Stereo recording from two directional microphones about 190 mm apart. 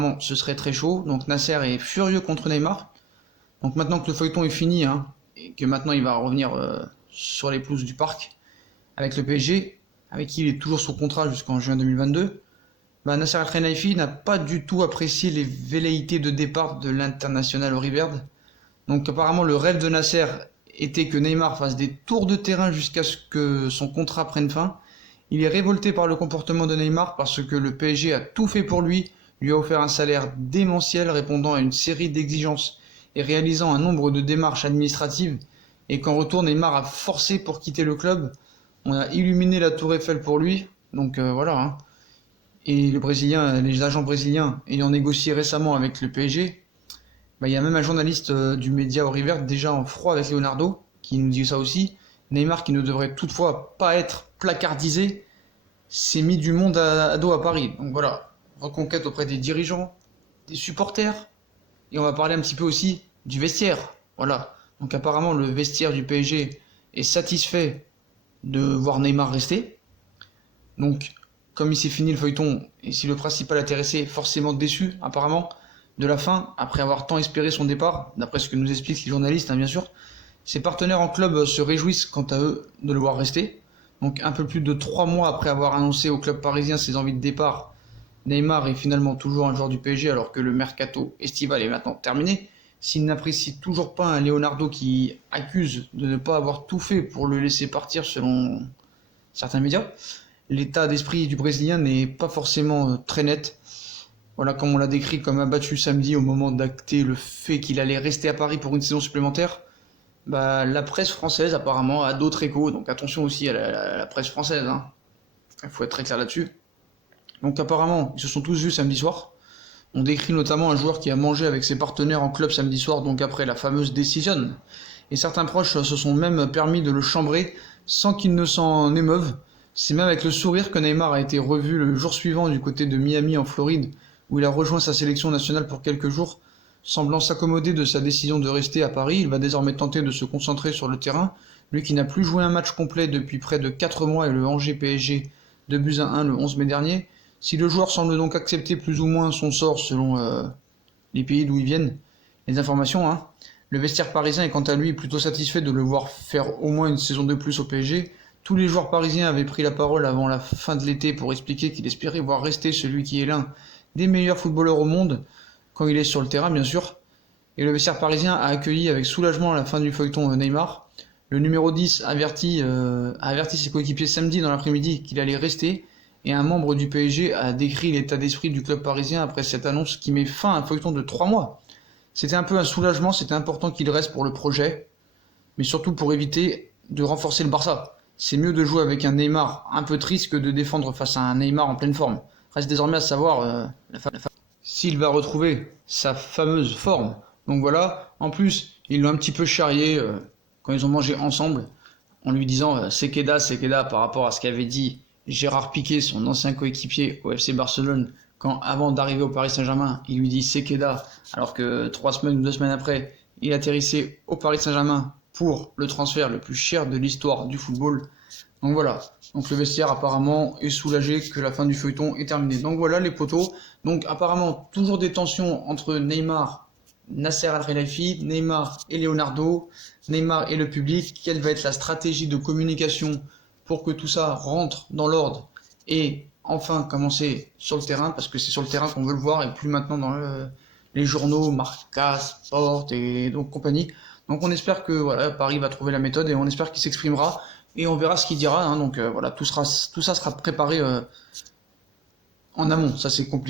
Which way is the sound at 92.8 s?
40° right (ahead or behind).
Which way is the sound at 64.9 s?
40° right (ahead or behind).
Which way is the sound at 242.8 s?
20° right (ahead or behind).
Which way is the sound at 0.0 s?
40° right (ahead or behind).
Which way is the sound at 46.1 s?
35° right (ahead or behind).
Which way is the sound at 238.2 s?
25° right (ahead or behind).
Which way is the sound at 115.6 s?
40° right (ahead or behind).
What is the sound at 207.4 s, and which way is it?
Speech, 35° right (ahead or behind).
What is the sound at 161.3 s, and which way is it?
Speech, 35° right (ahead or behind).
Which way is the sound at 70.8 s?
40° right (ahead or behind).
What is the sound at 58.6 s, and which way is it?
Speech, 20° right (ahead or behind).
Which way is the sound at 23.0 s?
45° right (ahead or behind).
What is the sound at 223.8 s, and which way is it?
Speech, 35° right (ahead or behind).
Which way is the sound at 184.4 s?
30° right (ahead or behind).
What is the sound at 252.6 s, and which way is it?
Speech, 30° right (ahead or behind).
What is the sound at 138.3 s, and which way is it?
Speech, 35° right (ahead or behind).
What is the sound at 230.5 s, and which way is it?
Speech, 30° right (ahead or behind).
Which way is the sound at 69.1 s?
40° right (ahead or behind).